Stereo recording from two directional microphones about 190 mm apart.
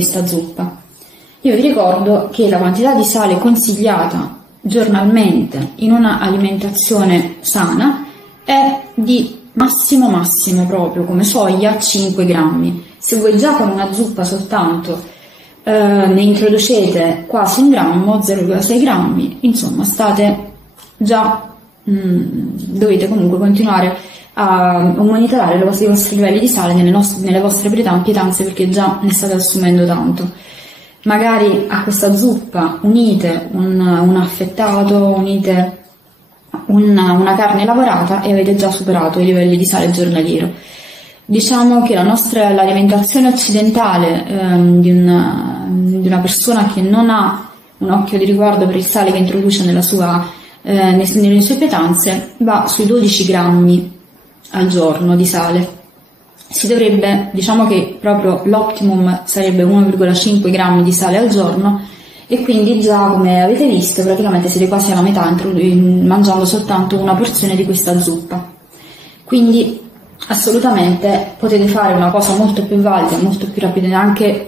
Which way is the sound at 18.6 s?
Centre (ahead or behind).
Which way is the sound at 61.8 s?
Centre (ahead or behind).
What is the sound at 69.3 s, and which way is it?
Speech, centre (ahead or behind).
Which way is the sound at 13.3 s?
Centre (ahead or behind).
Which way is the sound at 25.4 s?
15° right (ahead or behind).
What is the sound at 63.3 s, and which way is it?
A woman's voice, 10° right (ahead or behind).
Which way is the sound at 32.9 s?
Centre (ahead or behind).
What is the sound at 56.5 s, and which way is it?
Speech, centre (ahead or behind).